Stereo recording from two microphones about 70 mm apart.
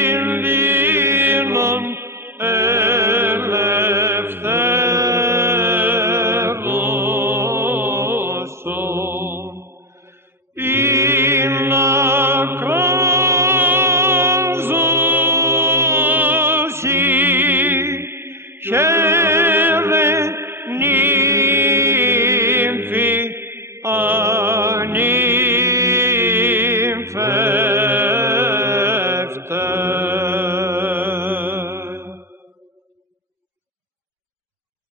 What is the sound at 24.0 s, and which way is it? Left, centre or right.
Music, right.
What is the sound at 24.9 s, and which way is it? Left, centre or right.
Music, right.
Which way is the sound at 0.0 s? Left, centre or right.
Right.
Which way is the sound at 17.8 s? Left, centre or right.
Right.